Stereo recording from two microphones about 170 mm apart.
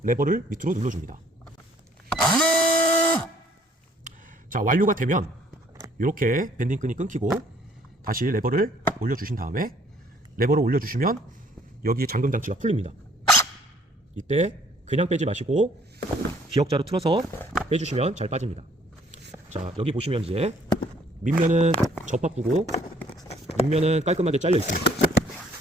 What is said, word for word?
레버를 밑으로 눌러줍니다. 자, 완료가 되면 이렇게 밴딩끈이 끊기고 다시 레버를 올려주신 다음에 레버를 올려주시면 여기 잠금 장치가 풀립니다. 이때 그냥 빼지 마시고 기역자로 틀어서 빼주시면 잘 빠집니다. 자, 여기 보시면 이제 밑면은 접합부고 윗면은 깔끔하게 잘려 있습니다.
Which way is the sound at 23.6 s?
40° right (ahead or behind).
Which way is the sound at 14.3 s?
45° right (ahead or behind).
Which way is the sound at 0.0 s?
55° right (ahead or behind).